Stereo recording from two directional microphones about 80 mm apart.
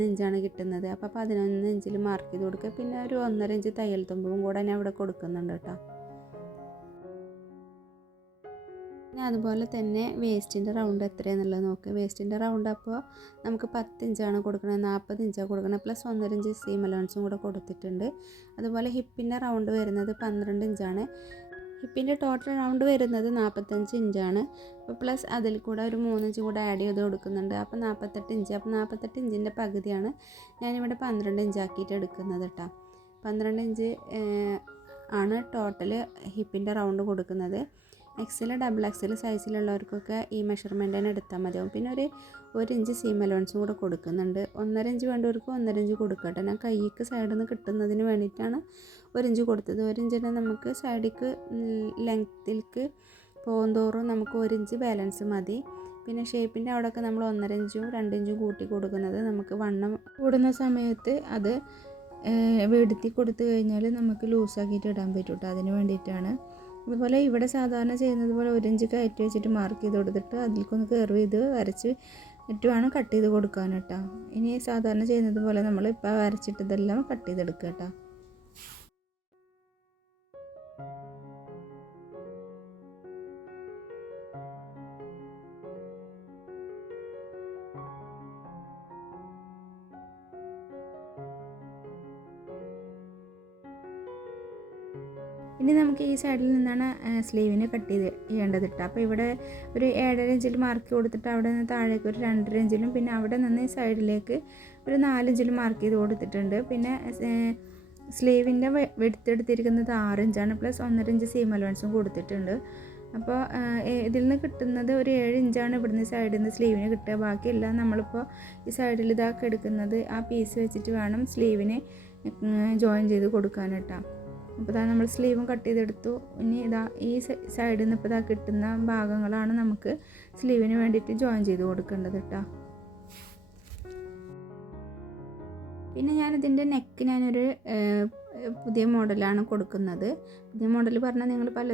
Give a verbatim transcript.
ഇഞ്ചാണ് കിട്ടുന്നത്. അപ്പോൾ പതിനൊന്ന് ഇഞ്ചിൽ മാർക്ക് ചെയ്ത് കൊടുക്കുക. പിന്നെ ഒരു ഒന്നര ഇഞ്ച് തയ്യൽ തുമ്പും കൂടെ ഞാൻ ഇവിടെ കൊടുക്കുന്നുണ്ട് കേട്ടോ. പിന്നെ അതുപോലെ തന്നെ വേസ്റ്റിൻ്റെ റൗണ്ട് എത്രയാണെന്നുള്ളത് നോക്കുക. വേസ്റ്റിൻ്റെ റൗണ്ട് അപ്പോൾ നമുക്ക് പത്ത് ഇഞ്ചാണ് കൊടുക്കുന്നത്, നാൽപ്പത് ഇഞ്ചാണ് കൊടുക്കുന്നത്, പ്ലസ് ഒന്നര ഇഞ്ച് സീം അലവൻസും കൂടെ കൊടുത്തിട്ടുണ്ട്. അതുപോലെ ഹിപ്പിൻ്റെ റൗണ്ട് വരുന്നത് പന്ത്രണ്ട് ഇഞ്ചാണ്. ഹിപ്പിൻ്റെ ടോട്ടൽ റൗണ്ട് വരുന്നത് നാൽപ്പത്തഞ്ച് ഇഞ്ചാണ്. അപ്പോൾ പ്ലസ് അതിൽ കൂടെ ഒരു മൂന്നിഞ്ച് കൂടെ ആഡ് ചെയ്ത് കൊടുക്കുന്നുണ്ട്. അപ്പോൾ നാൽപ്പത്തെട്ട് ഇഞ്ച്. അപ്പോൾ നാൽപ്പത്തെട്ട് ഇഞ്ചിൻ്റെ പകുതിയാണ് ഞാനിവിടെ പന്ത്രണ്ട് ഇഞ്ചാക്കിയിട്ട് എടുക്കുന്നത് കേട്ടോ. പന്ത്രണ്ട് ഇഞ്ച് ആണ് ടോട്ടൽ ഹിപ്പിൻ്റെ റൗണ്ട് കൊടുക്കുന്നത്. എക്സൽ ഡബിൾ എക്സൽ സൈസിലുള്ളവർക്കൊക്കെ ഈ മെഷർമെൻറ്റ് തന്നെ എടുത്താൽ മതിയാവും. പിന്നെ ഒരു ഒരു ഇഞ്ച് സീം അലവൻസും കൂടെ കൊടുക്കുന്നുണ്ട്. ഒന്നര ഇഞ്ച് വേണ്ടവർക്ക് ഒന്നര ഇഞ്ച് കൊടുക്കട്ടെ. ഞാൻ കൈക്ക് സൈഡിൽ നിന്ന് കിട്ടുന്നതിന് വേണ്ടിയിട്ടാണ് ഒരു ഇഞ്ച് കൊടുത്തത്. ഒരു ഇഞ്ചിന് നമുക്ക് സൈഡിക്ക് ലെങ്ത്തിലേക്ക് പോകുന്തോറും നമുക്ക് ഒരു ഇഞ്ച് ബാലൻസ് മതി. പിന്നെ ഷേപ്പിൻ്റെ അവിടെയൊക്കെ നമ്മൾ ഒന്നര ഇഞ്ചും രണ്ട് ഇഞ്ചും കൂട്ടി കൊടുക്കുന്നത് നമുക്ക് വണ്ണം കൂടുന്ന സമയത്ത് അത് വെടുത്തി കൊടുത്തു കഴിഞ്ഞാൽ നമുക്ക് ലൂസാക്കിയിട്ട് ഇടാൻ പറ്റും കേട്ടോ. അതിന് വേണ്ടിയിട്ടാണ്. അതുപോലെ ഇവിടെ സാധാരണ ചെയ്യുന്നത് പോലെ ഒരു ഇഞ്ച് കയറ്റി വെച്ചിട്ട് മാർക്ക് ചെയ്ത് കൊടുത്തിട്ട് അതിലേക്കൊന്ന് കർവ് ചെയ്ത് വരച്ച് ഇട്ട് വേണം കട്ട് ചെയ്ത് കൊടുക്കാൻ കേട്ടോ. ഇനി സാധാരണ ചെയ്യുന്നത് പോലെ നമ്മൾ ഇപ്പോൾ വരച്ചിട്ടതെല്ലാം കട്ട് ചെയ്തെടുക്കുക കേട്ടോ. ഇനി നമുക്ക് ഈ സൈഡിൽ നിന്നാണ് സ്ലീവിന് കട്ട് ചെയ്ത് ചെയ്യേണ്ടത് കേട്ടോ. അപ്പോൾ ഇവിടെ ഒരു ഏഴര ഇഞ്ചിൽ മാർക്ക് കൊടുത്തിട്ട് അവിടെ നിന്ന് താഴേക്ക് ഒരു രണ്ടര ഇഞ്ചിലും പിന്നെ അവിടെ നിന്ന് ഈ സൈഡിലേക്ക് ഒരു നാലിഞ്ചിലും മാർക്ക് ചെയ്ത് കൊടുത്തിട്ടുണ്ട്. പിന്നെ സ്ലീവിൻ്റെ വെടുത്തെടുത്തിരിക്കുന്നത് ആറ് ഇഞ്ചാണ്, പ്ലസ് ഒന്നര ഇഞ്ച് സീം അലവൻസും കൊടുത്തിട്ടുണ്ട്. അപ്പോൾ ഇതിൽ നിന്ന് കിട്ടുന്നത് ഒരു ഏഴ് ഇഞ്ചാണ് ഇവിടുന്ന് സൈഡിൽ നിന്ന് സ്ലീവിന് കിട്ടുക. ബാക്കിയെല്ലാം നമ്മളിപ്പോൾ ഈ സൈഡിൽ ഇതാക്കി എടുക്കുന്നത് ആ പീസ് വെച്ചിട്ട് വേണം സ്ലീവിന് ജോയിൻ ചെയ്ത് കൊടുക്കാൻ കേട്ടോ. അപ്പോൾ ഇതാ നമ്മൾ സ്ലീവും കട്ട് ചെയ്തെടുത്തു. ഇനി ഇതാ ഈ സൈഡിൽ നിന്ന് ഇപ്പോൾ ഇതാ കിട്ടുന്ന ഭാഗങ്ങളാണ് നമുക്ക് സ്ലീവിന് വേണ്ടിയിട്ട് ജോയിൻ ചെയ്ത് കൊടുക്കേണ്ടത് കേട്ടോ. പിന്നെ ഞാനിതിൻ്റെ നെക്ക് ഞാനൊരു പുതിയ മോഡലാണ് കൊടുക്കുന്നത്. പുതിയ മോഡൽ പറഞ്ഞാൽ നിങ്ങൾ പല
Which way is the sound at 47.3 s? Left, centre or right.
Right.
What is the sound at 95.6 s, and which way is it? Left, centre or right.
A woman's voice, right.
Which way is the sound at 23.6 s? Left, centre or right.
Right.